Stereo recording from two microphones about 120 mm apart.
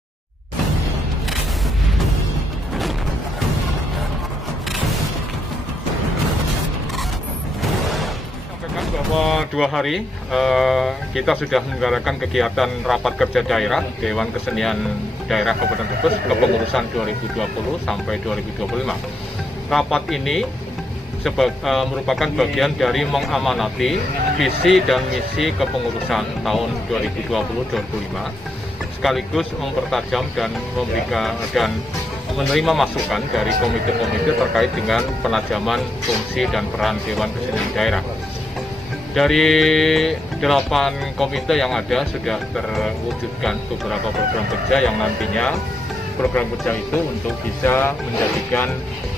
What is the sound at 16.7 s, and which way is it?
Speech, centre (ahead or behind).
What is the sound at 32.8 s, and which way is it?
Speech, centre (ahead or behind).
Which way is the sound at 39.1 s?
5° left (ahead or behind).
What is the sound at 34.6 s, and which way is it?
Speech, centre (ahead or behind).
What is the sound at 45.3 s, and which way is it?
Speech, 10° left (ahead or behind).